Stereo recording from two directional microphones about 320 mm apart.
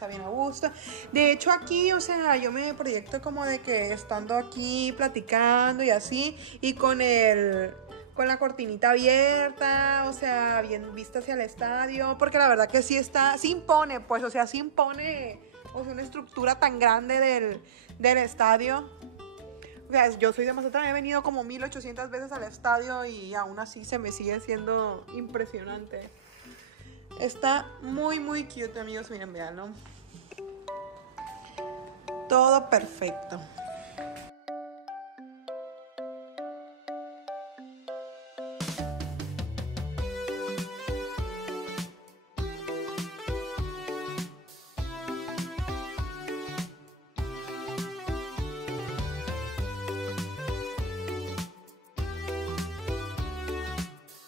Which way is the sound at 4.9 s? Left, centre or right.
Right.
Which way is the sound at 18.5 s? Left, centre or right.
Right.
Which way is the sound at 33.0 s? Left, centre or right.
Centre.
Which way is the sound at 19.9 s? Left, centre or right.
Right.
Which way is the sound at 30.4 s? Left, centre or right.
Centre.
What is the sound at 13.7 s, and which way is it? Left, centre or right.
Speech, centre.